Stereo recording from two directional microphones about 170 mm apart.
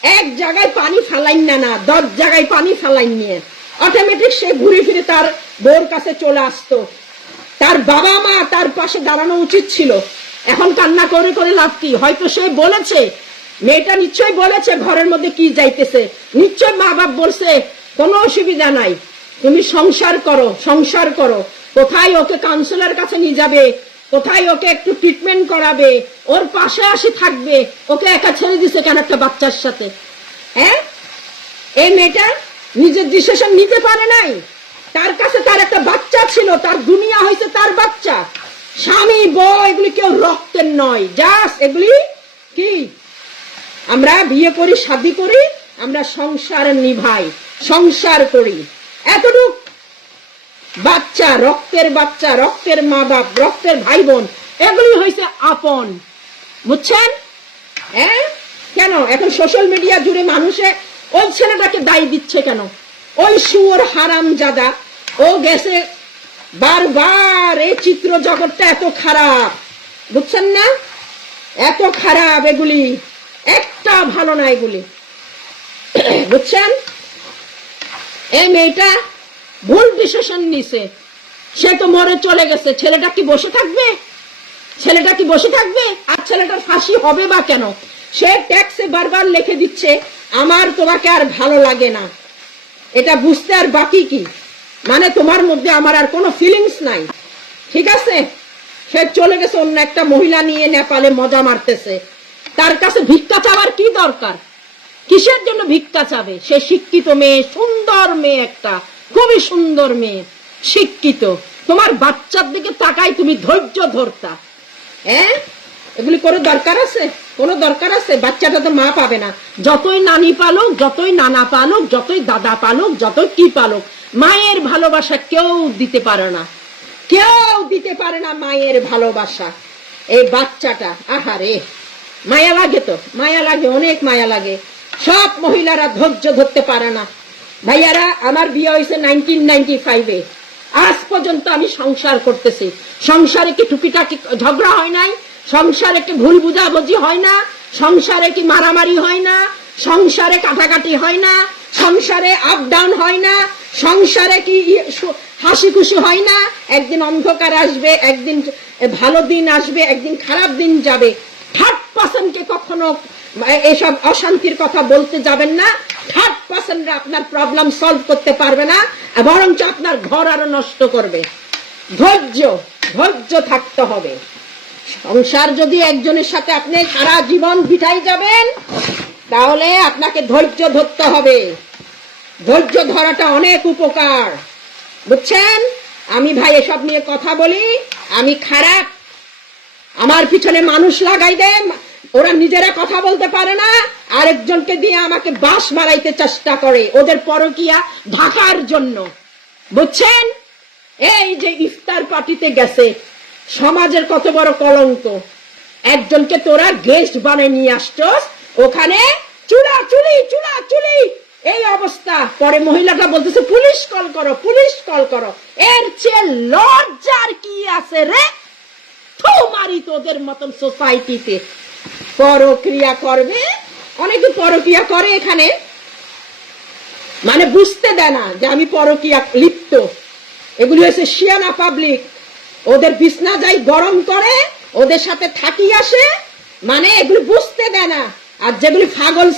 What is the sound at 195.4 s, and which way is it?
Speech, 20° left (ahead or behind).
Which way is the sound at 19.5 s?
25° left (ahead or behind).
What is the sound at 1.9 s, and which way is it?
Speech, 20° left (ahead or behind).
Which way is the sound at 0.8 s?
20° left (ahead or behind).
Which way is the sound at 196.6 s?
20° left (ahead or behind).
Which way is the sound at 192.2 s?
30° right (ahead or behind).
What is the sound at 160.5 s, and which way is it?
A woman's voice, 20° left (ahead or behind).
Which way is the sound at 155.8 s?
25° left (ahead or behind).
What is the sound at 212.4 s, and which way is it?
Speech, 20° left (ahead or behind).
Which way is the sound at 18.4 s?
35° right (ahead or behind).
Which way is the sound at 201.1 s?
20° left (ahead or behind).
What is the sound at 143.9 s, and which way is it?
A woman's voice, 25° left (ahead or behind).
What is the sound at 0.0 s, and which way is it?
A woman's voice, 30° right (ahead or behind).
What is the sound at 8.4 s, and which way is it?
Speech, 20° left (ahead or behind).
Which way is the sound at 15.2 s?
20° left (ahead or behind).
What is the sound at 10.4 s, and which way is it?
Speech, 20° left (ahead or behind).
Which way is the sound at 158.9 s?
35° right (ahead or behind).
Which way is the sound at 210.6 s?
20° left (ahead or behind).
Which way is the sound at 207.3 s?
20° left (ahead or behind).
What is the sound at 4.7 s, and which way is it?
Speech, 20° left (ahead or behind).